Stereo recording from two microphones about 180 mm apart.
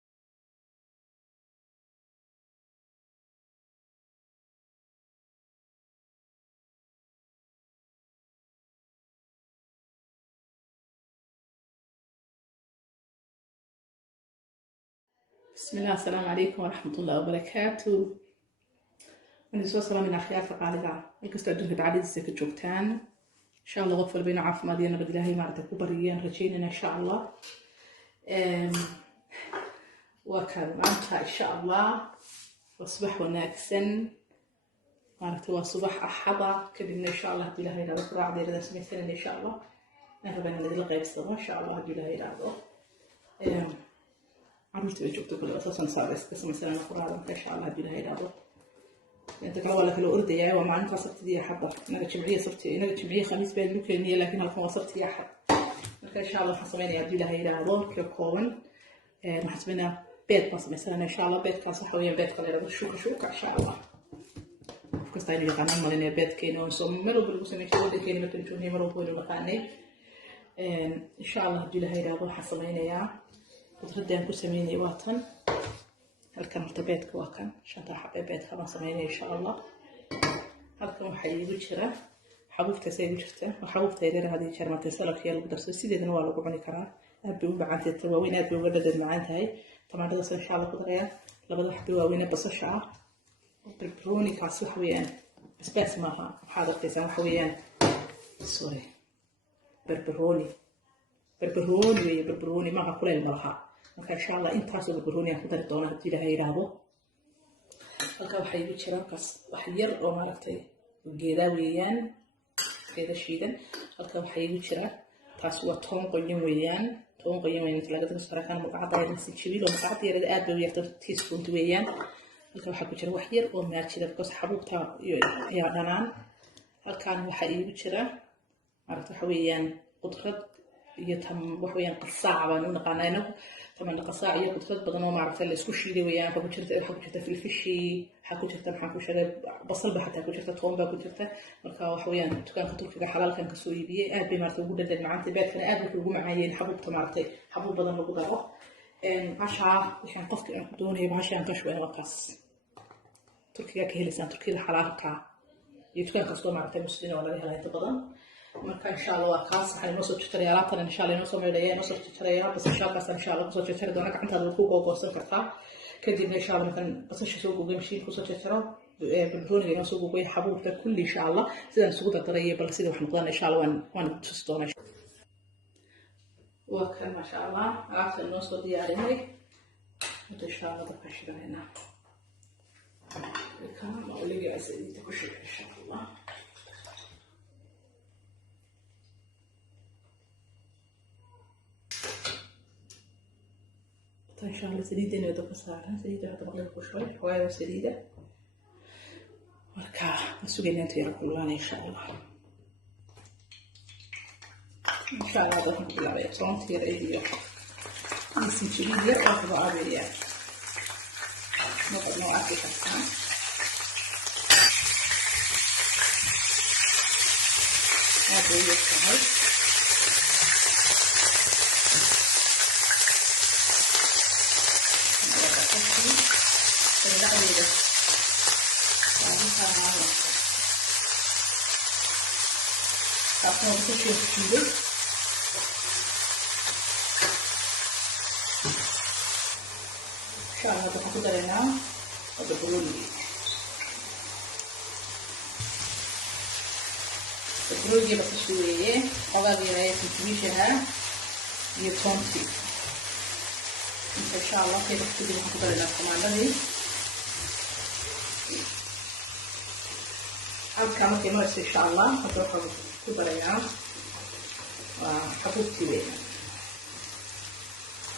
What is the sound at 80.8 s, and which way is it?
Speech, 65° right (ahead or behind).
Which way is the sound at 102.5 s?
55° right (ahead or behind).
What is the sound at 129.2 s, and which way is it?
Speech, 50° right (ahead or behind).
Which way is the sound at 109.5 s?
55° right (ahead or behind).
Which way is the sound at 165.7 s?
65° right (ahead or behind).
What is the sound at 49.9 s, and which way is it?
Speech, 60° right (ahead or behind).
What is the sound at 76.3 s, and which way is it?
Speech, 40° right (ahead or behind).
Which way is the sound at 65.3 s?
60° right (ahead or behind).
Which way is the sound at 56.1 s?
65° right (ahead or behind).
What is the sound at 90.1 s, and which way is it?
Speech, 60° right (ahead or behind).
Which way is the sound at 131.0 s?
50° right (ahead or behind).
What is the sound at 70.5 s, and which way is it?
Speech, 60° right (ahead or behind).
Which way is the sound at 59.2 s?
55° right (ahead or behind).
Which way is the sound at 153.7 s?
50° right (ahead or behind).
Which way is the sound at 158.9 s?
70° right (ahead or behind).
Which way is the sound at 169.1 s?
65° right (ahead or behind).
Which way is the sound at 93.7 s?
60° right (ahead or behind).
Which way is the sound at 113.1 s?
55° right (ahead or behind).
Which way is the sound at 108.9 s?
40° right (ahead or behind).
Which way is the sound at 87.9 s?
50° right (ahead or behind).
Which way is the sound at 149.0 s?
60° right (ahead or behind).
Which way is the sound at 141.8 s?
55° right (ahead or behind).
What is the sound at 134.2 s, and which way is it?
Speech, 55° right (ahead or behind).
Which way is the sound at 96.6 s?
55° right (ahead or behind).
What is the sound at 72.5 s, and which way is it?
Speech, 55° right (ahead or behind).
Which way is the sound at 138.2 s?
55° right (ahead or behind).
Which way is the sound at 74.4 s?
50° right (ahead or behind).